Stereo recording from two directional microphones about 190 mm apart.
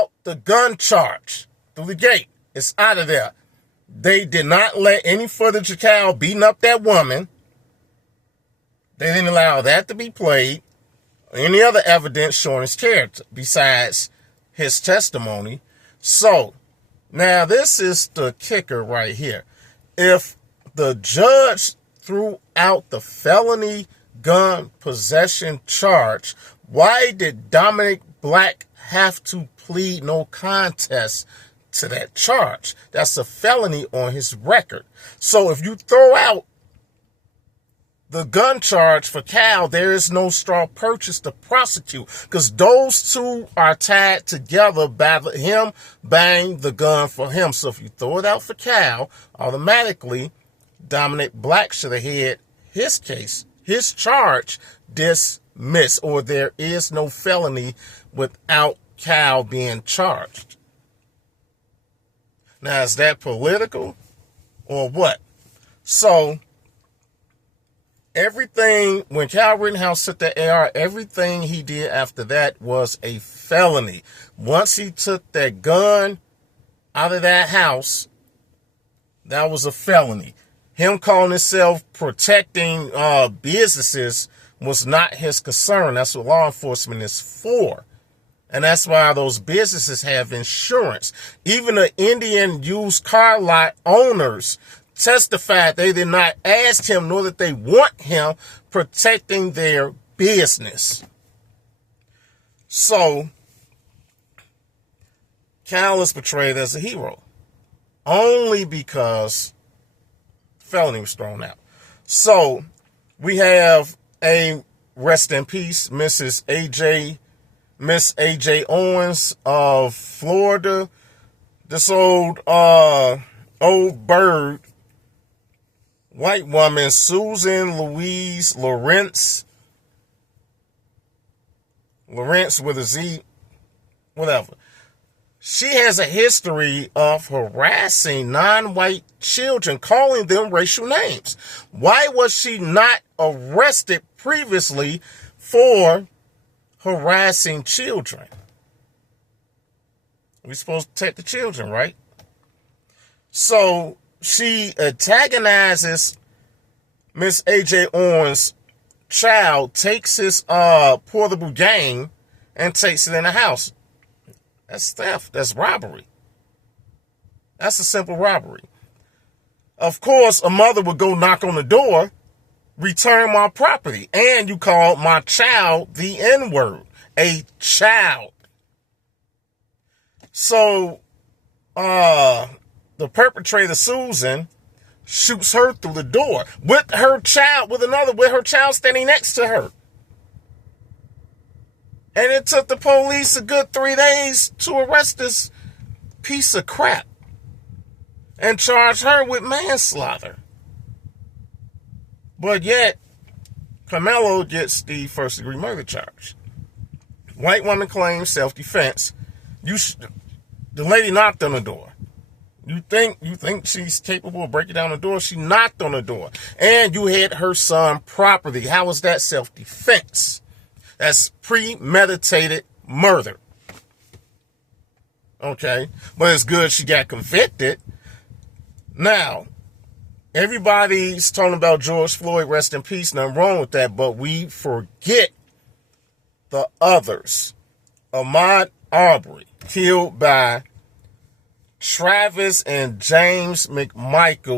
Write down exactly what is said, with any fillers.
the gun charge through the gate. It's out of there. They did not let any footage of Cal beating up that woman. They didn't allow that to be played. Or any other evidence showing his character besides his testimony. So, now this is the kicker right here. If the judge threw out the felony gun possession charge, why did Dominic Black have to plead no contest to that charge? That's a felony on his record. So if you throw out the gun charge for Cal, there is no straw purchase to prosecute, because those two are tied together by him buying the gun for him. So if you throw it out for Cal, automatically Dominic Black should have had his case, his charge dismissed, or there is no felony without Cal being charged. Now, is that political or what? So, everything, when Kyle Rittenhouse took the A R, everything he did after that was a felony. Once he took that gun out of that house, that was a felony. Him calling himself protecting uh, businesses was not his concern. That's what law enforcement is for. And that's why those businesses have insurance. Even the Indian used car lot owners testified they did not ask him, nor that they want him protecting their business. So, Cal is portrayed as a hero only because felony was thrown out. So, we have a rest in peace, Missus A J Miss A J Owens of Florida. This old uh, old bird, white woman, Susan Louise Lawrence. Lawrence with a Z, whatever. She has a history of harassing non-white children, calling them racial names. Why was she not arrested previously for harassing children? We're supposed to protect the children, right? So she antagonizes Miss A J Owens' child, takes his uh, portable game, and takes it in the house. That's theft. That's robbery. That's a simple robbery. Of course, a mother would go knock on the door, return my property, and you call my child the N-word. A child. So, uh, the perpetrator, Susan, shoots her through the door with her child, with another, with her child standing next to her. And it took the police a good three days to arrest this piece of crap and charge her with manslaughter. But yet, Carmelo gets the first degree murder charge. White woman claims self-defense. You, sh- the lady knocked on the door. You think you think she's capable of breaking down the door? She knocked on the door, and you hit her son property. How is that self-defense? That's premeditated murder. Okay, but it's good she got convicted. Now, everybody's talking about George Floyd, rest in peace. Nothing wrong with that, but we forget the others. Ahmaud Arbery, killed by Travis and James McMichael.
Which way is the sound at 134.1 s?
15° left (ahead or behind).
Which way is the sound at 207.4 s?
10° left (ahead or behind).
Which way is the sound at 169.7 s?
10° left (ahead or behind).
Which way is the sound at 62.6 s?
10° left (ahead or behind).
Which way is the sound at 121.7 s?
10° left (ahead or behind).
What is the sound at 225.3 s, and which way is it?
Speech, 10° left (ahead or behind).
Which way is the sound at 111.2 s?
15° left (ahead or behind).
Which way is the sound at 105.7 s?
10° left (ahead or behind).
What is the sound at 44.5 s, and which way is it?
Speech, 20° left (ahead or behind).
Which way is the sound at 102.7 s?
15° left (ahead or behind).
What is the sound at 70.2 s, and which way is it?
Speech, 15° left (ahead or behind).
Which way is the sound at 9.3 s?
5° left (ahead or behind).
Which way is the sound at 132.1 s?
10° left (ahead or behind).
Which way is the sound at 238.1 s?
10° left (ahead or behind).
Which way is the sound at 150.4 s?
15° left (ahead or behind).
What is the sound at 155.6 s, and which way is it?
Speech, 15° left (ahead or behind).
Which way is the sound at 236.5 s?
15° left (ahead or behind).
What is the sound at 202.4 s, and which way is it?
Speech, 10° left (ahead or behind).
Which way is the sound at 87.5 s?
15° left (ahead or behind).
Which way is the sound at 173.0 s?
10° left (ahead or behind).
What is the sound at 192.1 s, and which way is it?
Speech, 10° left (ahead or behind).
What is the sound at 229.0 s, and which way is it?
Speech, 10° left (ahead or behind).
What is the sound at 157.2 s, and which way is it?
Speech, 15° left (ahead or behind).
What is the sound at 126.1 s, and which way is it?
A man's voice, 10° left (ahead or behind).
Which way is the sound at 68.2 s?
15° left (ahead or behind).